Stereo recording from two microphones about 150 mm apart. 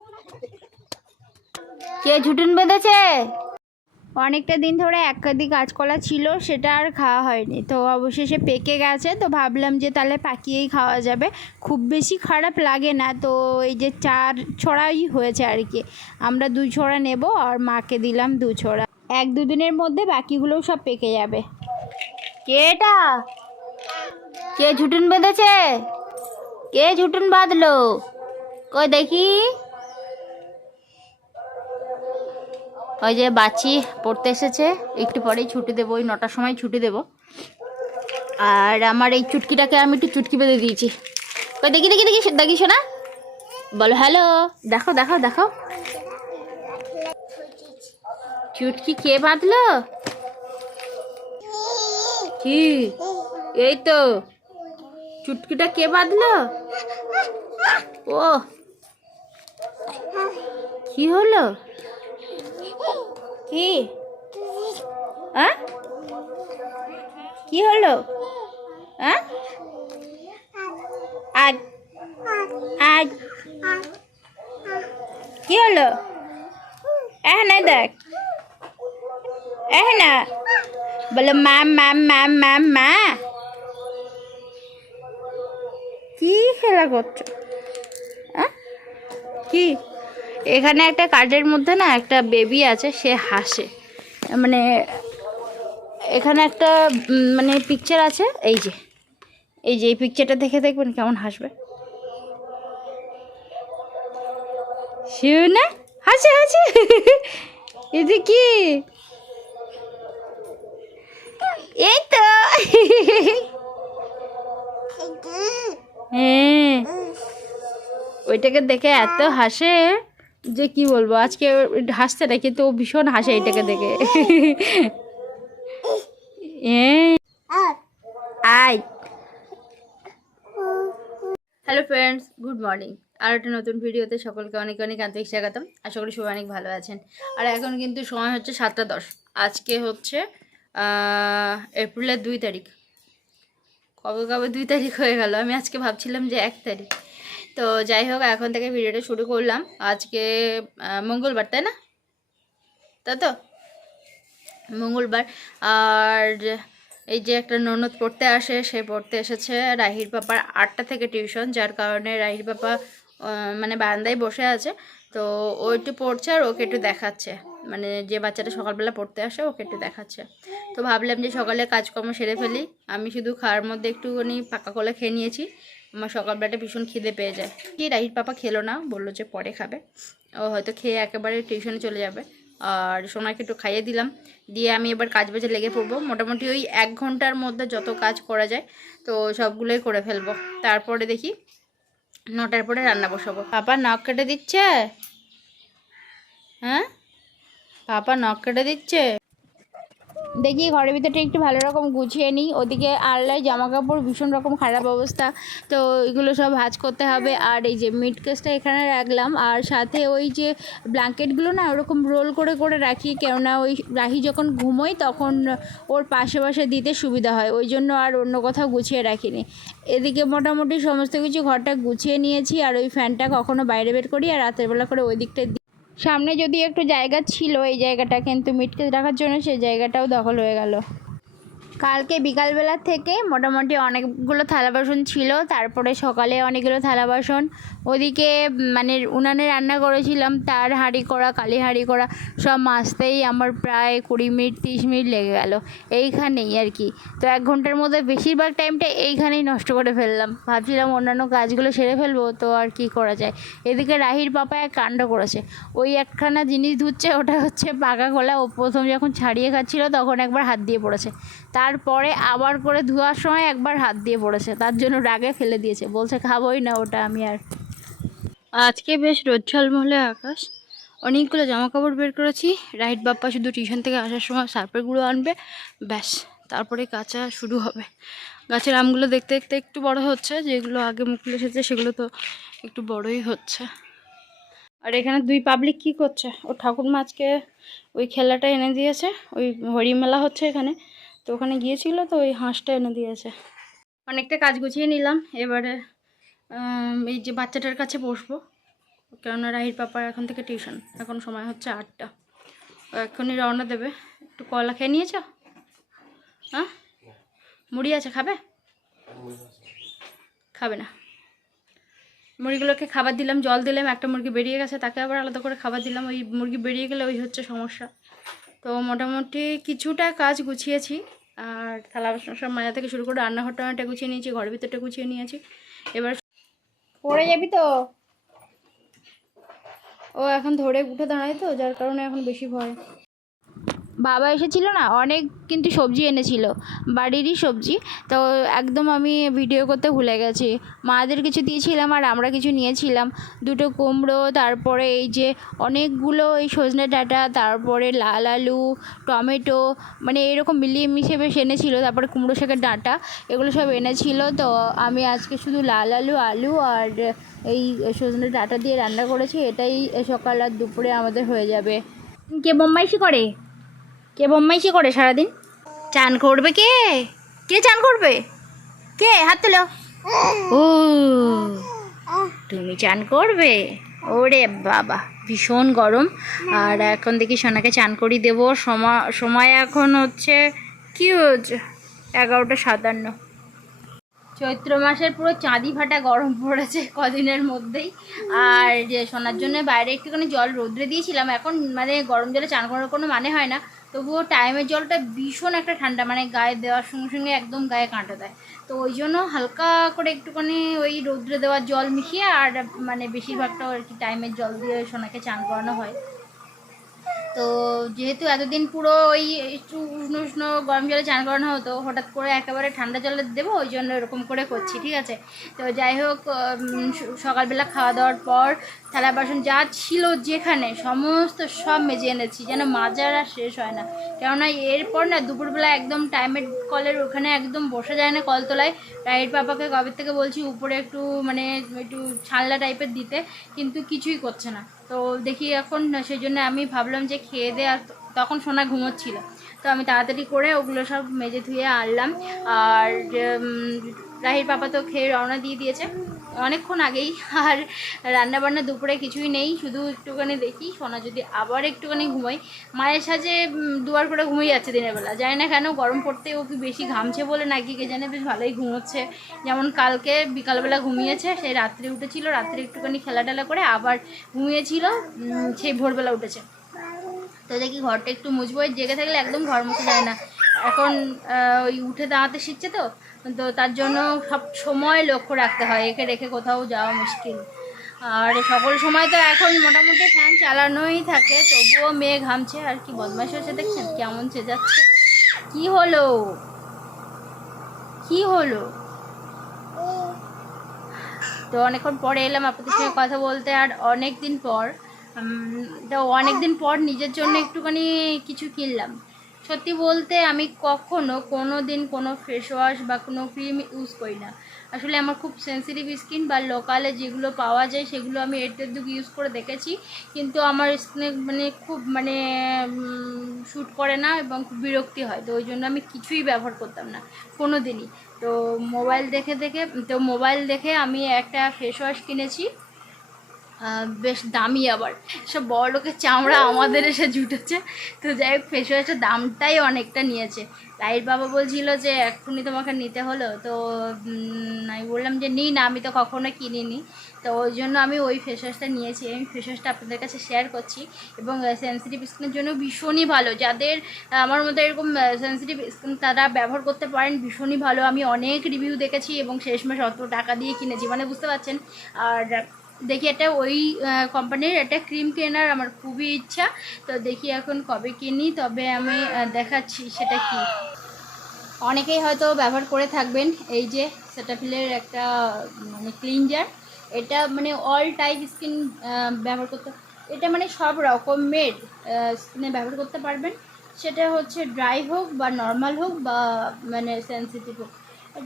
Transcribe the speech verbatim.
কে ঝুটুন বেঁধেছে? অনেকটা দিন ধরে এক কাঁদি কাঁচকলা ছিল, সেটা আর খাওয়া হয়নি, তো অবশেষে পেকে গেছে, তো ভাবলাম যে তাহলে পাকিয়েই খাওয়া যাবে, খুব বেশি খারাপ লাগে না। তো এই যে চার ছড়াই হয়েছে আর কি, আমরা দুই ছড়া নেব আর মাকে দিলাম দু ছড়া, এক দুদিনের মধ্যে বাকিগুলোও সব পেকে যাবে। কে এটা? কে ঝুটুন বেঁধেছে? কে ঝুটুন বাঁধলো? কই দেখি। ওই যে বাচ্চি পড়তে এসেছে, একটু পরেই ছুটি দেবো, ওই নটার সময় ছুটি দেবো। আর আমার এই চুটকিটাকে আমি একটু চুটকি বেঁধে দিয়েছি। কই দেখি দেখি দেখি দেখি শোনা, বলো হ্যালো, দেখো দেখো দেখো। চুটকি কে বাঁধলো? কি এই তো চুটকিটা কে বাঁধলো? ও কি হলো? কি হ্যাঁ কি হলো? হ্যাঁ আজ আজ কি হলো? এখানে দেখ, এখানে বলো মা মা মা মা মা। কি খেলা করছো? কি এখানে একটা কার্ডের মধ্যে না একটা বেবি আছে, সে হাসে, মানে এখানে একটা মানে পিকচার আছে, এই যে এই যে এই পিকচারটা দেখে দেখবেন কেমন হাসবে। শুনে হাসে হাসে। এতে কি? এই তো হ্যাঁ, ওইটাকে দেখে এত হাসে যে কি বলবো। আজকে হাসতে না, কিন্তু ও ভীষণ হাসে এটাকে দেখে। I hello friends, good morning. আর একটা নতুন ভিডিওতে সকলকে অনেক অনেক আন্তরিক স্বাগতম। আশা করি সবাই অনেক ভালো আছেন। আর এখন কিন্তু সময় হচ্ছে সাতটা দশ। আজকে হচ্ছে এপ্রিলের দুই তারিখ। কবে কবে দুই তারিখ হয়ে গেল, আমি আজকে ভাবছিলাম যে এক তারিখ। তো যাই হোক, এখন থেকে ভিডিওটা শুরু করলাম। আজকে মঙ্গলবার, তাই না? তা তো মঙ্গলবার। আর এই যে একটা ননদ পড়তে আসে, সে পড়তে এসেছে। রাহির পাপার আটটা থেকে টিউশন, যার কারণে রাহির পাপা মানে বারান্দায় বসে আছে। তো ও একটু পড়ছে আর ওকে একটু দেখাচ্ছে, মানে যে বাচ্চাটা সকালবেলা পড়তে আসে ওকে একটু দেখাচ্ছে। তো ভাবলাম যে সকালে কাজকর্ম সেরে ফেলি। আমি শুধু খাওয়ার মধ্যে একটুখানি পাকা কলা খেয়ে নিয়েছি, আমার সকালবেলাটা ভীষণ খিদে পেয়ে যায়। কি রাহির পাপা খেলো না, বললো যে পরে খাবে, ও হয়তো খেয়ে একেবারে টিউশনে চলে যাবে। আর সোনাকে একটু খাইয়ে দিলাম, দিয়ে আমি এবার কাজ বাজে লেগে পড়বো। মোটামুটি ওই এক ঘন্টার মধ্যে যত কাজ করা যায় তো সবগুলোই করে ফেলবো। তারপরে দেখি নটার পরে রান্না বসাবো। পাপা নখ কেটে দিচ্ছে, হ্যাঁ পাপা নখ কেটে দিচ্ছে। দেখি ঘরের ভিতরটা একটু ভালো রকম গুছিয়ে নিই। ওদিকে আলনায় জামা কাপড় ভীষণ রকম খারাপ অবস্থা, তো এগুলো সব ভাঁজ করতে হবে। আর এই যে মিট কেসটা এখানে রাখলাম, আর সাথে ওই যে ব্ল্যাঙ্কেটগুলো না ওরকম রোল করে করে রাখি, কেননা ওই রাহি যখন ঘুমোই তখন ওর পাশে পাশে দিতে সুবিধা হয়, ওই জন্য আর অন্য কোথাও গুছিয়ে রাখিনি। এদিকে মোটামুটি সমস্ত কিছু ঘরটা গুছিয়ে নিয়েছি। আর ওই ফ্যানটা কখনো বাইরে বের করি আর রাতের বেলা করে ওই দিকটা দিই। সামনে যদি একটু জায়গা ছিল এই জায়গাটা, কিন্তু মিটকেস রাখার জন্য সেই জায়গাটাও দখল হয়ে গেল। কালকে বিকালবেলা থেকে মোটামুটি অনেকগুলো থালা বাসন ছিল, তারপরে সকালে অনেকগুলো থালা বাসন। ওদিকে মানে উনানে রান্না করেছিলাম, তার হাঁড়ি করা কালি হাঁড়ি করা সব মাজতেই আমার প্রায় কুড়ি মিনিট তিরিশ মিনিট লেগে গেল এইখানেই আর কি। তো এক ঘন্টার মধ্যে বেশিরভাগ টাইমটা এইখানেই নষ্ট করে ফেললাম। ভাবছিলাম অন্যান্য কাজগুলো সেরে ফেলবো, তো আর কি করা যায়। এদিকে রাহির পাপা এক কাণ্ড করেছে, ওই একখানা জিনিস ধুচ্ছে, ওটা হচ্ছে পাকা কলা। ও প্রথম যখন ছাড়িয়ে খাচ্ছিল তখন একবার হাত দিয়ে পড়েছে, তারপরে আবার করে ধোয়ার সময় একবার হাত দিয়ে পড়েছে, তার জন্য রাগে ফেলে দিয়েছে, বলছে খাবোই না ওটা আমি আর। আজকে বেশ রোদ ঝলমলে আকাশ, অনেকগুলো জামা কাপড় বের করেছি। রাইট বাপ্পা শুধু টিউশন থেকে আসার সময় সার্ফের গুঁড়ো আনবে, ব্যাস তারপরে কাঁচা শুরু হবে। গাছের আমগুলো দেখতে দেখতে একটু বড় হচ্ছে, যেগুলো আগে মুকুল এসেছে সেগুলো তো একটু বড়ই হচ্ছে। আর এখানে দুই পাবলিক কি করছে, ও ঠাকুরমা আজকে ওই খেলাটা এনে দিয়েছে, ওই হরি মেলা হচ্ছে এখানে, তো ওখানে গিয়েছিল তো ওই হাঁসটা এনে দিয়েছে। অনেকটা কাজ গুছিয়ে নিলাম, এবারে এই যে বাচ্চাটার কাছে বসবো। কেননা রাহির পাপার এখন থেকে টিউশন, এখন সময় হচ্ছে আটটা, এখনই রওনা দেবে। একটু কলা খেয়ে নিয়েছ? হ্যাঁ, মুড়ি আছে, খাবে? খাবে না। মুরগিগুলোকে খাবার দিলাম, জল দিলাম, একটা মুরগি বেরিয়ে গেছে, তাকে আবার আলাদা করে খাবার দিলাম। ওই মুরগি বেরিয়ে গেলে ওই হচ্ছে সমস্যা। তো মোটামুটি কিছুটা কাজ গুছিয়েছি, আর থালা বাসন সব মাজা থেকে শুরু করে রান্নাঘরটা অনেকটা গুছিয়ে নিয়েছি, ঘরের ভিতরটা গুছিয়ে নিয়েছি। এবার পড়ে যাবি তো, ও এখন ধরে উঠে দাঁড়ায় তো, যার কারণে এখন বেশি ভয়। বাবা এসেছিল না, অনেক কিন্তু সবজি এনেছিল, বাড়িরই সবজি, তো একদম আমি ভিডিও করতে ভুলে গেছি। মাদের কিছু দিয়েছিলাম আর আমরা কিছু নিয়েছিলাম, দুটো কুমড়ো, তারপরে এই যে অনেকগুলো এই সজনে ডাঁটা, তারপরে লাল আলু, টমেটো, মানে এরকম মিলিয়ে মিশিয়ে বেশ এনেছিল, তারপরে কুমড়ো শাকের ডাঁটা, এগুলো সব এনেছিল। তো আমি আজকে শুধু লাল আলু, আলু আর এই সজনে ডাঁটা দিয়ে রান্না করেছি, এটাই সকাল আর দুপুরে আমাদের হয়ে যাবে। কে বম্মাইশি করে? কে বম্মাইশি করে সারাদিন? চান করবে কে? কে চান করবে? কে? হাত তোলো। ও তুমি চান করবে? ওরে বাবা, ভীষণ গরম। আর এখন দেখি সোনাকে চান করি দেবো। সময় সময় এখন হচ্ছে কি হচ্ছে এগারোটা সাতান্ন। চৈত্র মাসের পুরো চাঁদি ফাটা গরম পড়েছে কদিনের মধ্যেই। আর যে সোনার জন্য বাইরে একটুখানি জল রোদ্রে দিয়েছিলাম, এখন মানে গরম জলে চান করার কোনো মানে হয় না, তবুও টাইমের জলটা ভীষণ একটা ঠান্ডা, মানে গায়ে দেওয়ার সঙ্গে সঙ্গে একদম গায়ে কাঁটা দেয়। তো ওই জন্য হালকা করে একটুখানি ওই রোদ্রে দেওয়ার জল মিশিয়ে আর মানে বেশিরভাগটা আর কি টাইমের জল দিয়ে সোনাকে চান করানো হয়। তো যেহেতু এতদিন পুরো ওই একটু উষ্ণ উষ্ণ গরম জলে চান করানো হতো, হঠাৎ করে একেবারে ঠান্ডা জলে দেবো, ওই জন্য এরকম করে করছি, ঠিক আছে। তো যাই হোক, সকালবেলা খাওয়া দাওয়ার পর থালা বাসন যা ছিল যেখানে সমস্ত সব মেজে এনেছি, যেন মাজার আর শেষ হয় না। কেননা এরপর না দুপুরবেলা একদম টাইমের কলের ওখানে একদম বসা যায় না কলতলায়। রাইট পাপাকে কবে থেকে বলছি উপরে একটু মানে একটু ছানলা টাইপের দিতে, কিন্তু কিছুই করছে না। তো দেখি এখন সেই জন্য আমি ভাবলাম যে খেয়ে দে, আর তখন সোনা ঘুমোচ্ছিল, তো আমি তাড়াতাড়ি করে ওগুলো সব মেজে ধুয়ে আনলাম। আর রাহির পাপা তো খেয়ে রওনা দিয়ে দিয়েছে অনেকক্ষণ আগেই। আর রান্নাবান্না দুপুরে কিছুই নেই, শুধু একটুখানি দেখি সোনা যদি আবার একটুখানি ঘুমাই। মায়ের সাজে দুবার করে ঘুমিয়ে যাচ্ছে দিনের বেলা, জানি না কেন, গরম পড়তে ও কি বেশি ঘামছে বলে নাকি কে জানে, বেশ ভালোই ঘুমোচ্ছে। যেমন কালকে বিকালবেলা ঘুমিয়েছে, সেই রাত্রে উঠেছিল, রাত্রে একটুখানি খেলা টেলা করে আবার ঘুমিয়েছিল, সেই ভোরবেলা উঠেছে। তো দেখি ঘরটা একটু মুছবো, জেগে থাকলে একদম ঘর মুছে যায় না, এখন ওই উঠে দাঁড়াতে শিখছে তো, তো তার জন্য সব সময় লক্ষ্য রাখতে হয়, একে রেখে কোথাও যাওয়া মুশকিল। আর সকল সময় তো এখন মোটামুটি ফ্যান চালানোই থাকে, তবুও মেয়ে ঘামছে। আর কি বদমাইশ হচ্ছে দেখছেন, কেমন চেঁচাচ্ছে। কি হলো কি হলো? তো অনেকক্ষণ পরে এলাম আপনাদের সঙ্গে কথা বলতে, আর অনেক দিন পর তো অনেকদিন পর নিজের জন্য একটুখানি কিছু কিনলাম। সত্যি বলতে আমি কখনো কোনো দিন কোনো ফেস ওয়াশ বা কোনো ক্রিম ইউজ করি না। আসলে আমার খুব সেন্সিটিভ স্কিন, বা লোকালে যেগুলো পাওয়া যায় সেগুলো আমি এর দুগ ইউজ করে দেখেছি, কিন্তু আমার স্কিনে মানে খুব মানে শ্যুট করে না এবং খুব বিরক্তি হয়। তো ওই জন্য আমি কিছুই ব্যবহার করতাম না কোনো দিনই। তো মোবাইল দেখে দেখে তো মোবাইল দেখে আমি একটা ফেস ওয়াশ কিনেছি, বেশ দামি, আবার সব বড় লোকের চামড়া আমাদের এসে জুটেছে। তো যাই হোক, ফেস ওয়াশের দামটাই অনেকটা নিয়েছে। রাইট বাবা বলছিল যে এক্ষুনি তোমাকে নিতে হলো, তো আমি বললাম যে নিই না, আমি তো কখনো কিনিনি। তো ওই জন্য আমি ওই ফেস ওয়াশটা নিয়েছি। আমি ফেস ওয়াশটা আপনাদের কাছে শেয়ার করছি, এবং সেন্সিটিভ স্কিনের জন্য ভীষণই ভালো। যাদের আমার মতো এরকম সেন্সিটিভ স্কিন তারা ব্যবহার করতে পারেন, ভীষণই ভালো। আমি অনেক রিভিউ দেখেছি এবং শেষমেশ অত টাকা দিয়ে কিনেছি, মানে বুঝতে পারছেন। আর দেখি এটা ওই কোম্পানির একটা ক্রিম কেনার আমার খুবই ইচ্ছা, তো দেখি এখন কবে কিনি, তবে আমি দেখাচ্ছি সেটা কি। অনেকেই হয়তো ব্যবহার করে থাকবেন এই যে সেটাফিলের একটা মানে ক্লিনজার, এটা মানে অল টাইপ স্কিন ব্যবহার করতে, এটা মানে সব রকমের স্কিনে ব্যবহার করতে পারবেন, সেটা হচ্ছে ড্রাই হোক বা নর্মাল হোক বা মানে সেন্সিটিভ হোক।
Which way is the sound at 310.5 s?
Centre (ahead or behind).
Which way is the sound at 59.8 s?
15° right (ahead or behind).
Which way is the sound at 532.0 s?
5° right (ahead or behind).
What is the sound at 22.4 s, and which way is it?
A woman's voice, 15° left (ahead or behind).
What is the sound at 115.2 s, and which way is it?
Speech, 5° right (ahead or behind).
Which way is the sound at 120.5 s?
20° left (ahead or behind).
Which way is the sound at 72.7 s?
10° left (ahead or behind).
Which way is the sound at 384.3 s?
Centre (ahead or behind).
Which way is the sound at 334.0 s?
70° left (ahead or behind).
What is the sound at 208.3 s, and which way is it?
A woman's voice, 40° left (ahead or behind).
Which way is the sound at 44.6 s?
15° right (ahead or behind).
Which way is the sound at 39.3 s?
20° right (ahead or behind).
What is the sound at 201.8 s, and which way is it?
A woman's voice, 30° left (ahead or behind).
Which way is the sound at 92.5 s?
5° right (ahead or behind).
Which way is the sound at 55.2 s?
15° right (ahead or behind).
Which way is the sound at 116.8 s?
10° right (ahead or behind).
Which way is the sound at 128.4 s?
15° left (ahead or behind).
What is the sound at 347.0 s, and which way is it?
A woman's voice, 60° left (ahead or behind).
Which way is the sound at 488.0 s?
Centre (ahead or behind).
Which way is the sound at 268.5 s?
Centre (ahead or behind).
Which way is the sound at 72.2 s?
10° right (ahead or behind).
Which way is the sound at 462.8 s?
Centre (ahead or behind).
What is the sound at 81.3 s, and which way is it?
Speech, 5° left (ahead or behind).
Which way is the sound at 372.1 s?
5° right (ahead or behind).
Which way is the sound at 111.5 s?
10° right (ahead or behind).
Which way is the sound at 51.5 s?
20° right (ahead or behind).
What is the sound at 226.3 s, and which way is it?
A woman's voice, 55° left (ahead or behind).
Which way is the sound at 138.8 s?
10° right (ahead or behind).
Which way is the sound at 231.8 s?
50° left (ahead or behind).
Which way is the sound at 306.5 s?
5° right (ahead or behind).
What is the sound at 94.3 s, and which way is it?
Speech, 15° left (ahead or behind).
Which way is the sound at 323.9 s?
Centre (ahead or behind).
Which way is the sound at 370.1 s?
Centre (ahead or behind).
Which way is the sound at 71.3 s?
5° left (ahead or behind).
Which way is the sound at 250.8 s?
45° left (ahead or behind).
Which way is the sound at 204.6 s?
45° left (ahead or behind).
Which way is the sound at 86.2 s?
20° right (ahead or behind).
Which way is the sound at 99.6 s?
Centre (ahead or behind).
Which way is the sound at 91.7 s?
Centre (ahead or behind).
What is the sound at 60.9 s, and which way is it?
A woman's voice, 15° right (ahead or behind).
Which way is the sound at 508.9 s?
5° right (ahead or behind).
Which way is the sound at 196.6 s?
Centre (ahead or behind).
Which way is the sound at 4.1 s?
45° left (ahead or behind).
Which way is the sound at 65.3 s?
10° left (ahead or behind).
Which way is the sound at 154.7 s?
5° right (ahead or behind).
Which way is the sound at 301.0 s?
Centre (ahead or behind).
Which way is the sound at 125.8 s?
15° right (ahead or behind).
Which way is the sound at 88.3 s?
20° right (ahead or behind).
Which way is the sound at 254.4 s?
55° left (ahead or behind).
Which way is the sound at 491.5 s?
5° right (ahead or behind).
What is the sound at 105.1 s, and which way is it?
Speech, 5° left (ahead or behind).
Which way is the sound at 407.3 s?
Centre (ahead or behind).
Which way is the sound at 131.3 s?
10° right (ahead or behind).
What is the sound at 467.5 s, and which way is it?
Speech, 5° right (ahead or behind).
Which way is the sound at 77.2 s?
10° left (ahead or behind).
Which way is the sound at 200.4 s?
50° left (ahead or behind).